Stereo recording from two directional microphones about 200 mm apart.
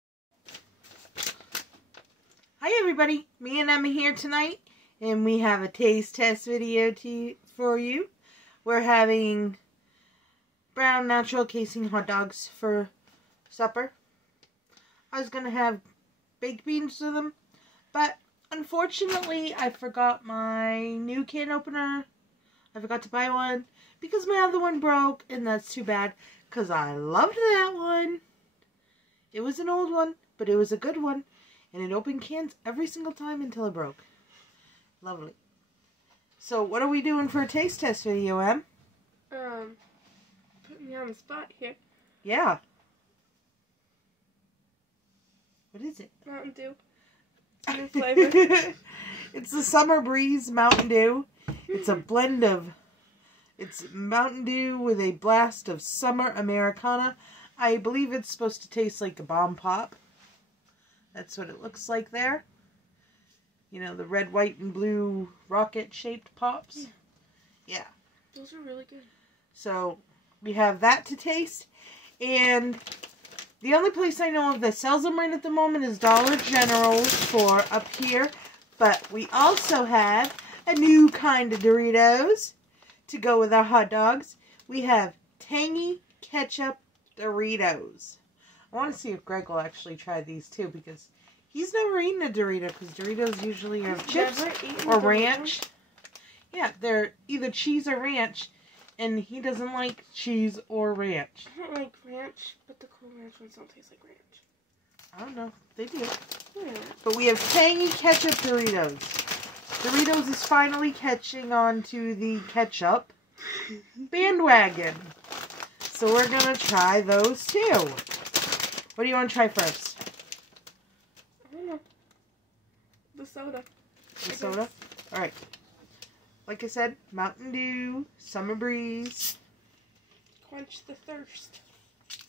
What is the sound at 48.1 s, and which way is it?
Speech, 15° left (ahead or behind).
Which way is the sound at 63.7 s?
10° left (ahead or behind).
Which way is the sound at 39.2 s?
10° right (ahead or behind).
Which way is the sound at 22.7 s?
5° left (ahead or behind).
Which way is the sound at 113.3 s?
15° right (ahead or behind).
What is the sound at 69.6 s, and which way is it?
Speech, 5° left (ahead or behind).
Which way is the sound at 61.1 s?
15° left (ahead or behind).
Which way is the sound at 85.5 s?
10° left (ahead or behind).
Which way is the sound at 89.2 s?
15° left (ahead or behind).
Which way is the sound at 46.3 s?
15° right (ahead or behind).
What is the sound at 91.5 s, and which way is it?
Speech, 10° left (ahead or behind).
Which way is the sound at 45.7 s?
5° left (ahead or behind).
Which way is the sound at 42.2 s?
10° left (ahead or behind).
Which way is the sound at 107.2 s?
15° left (ahead or behind).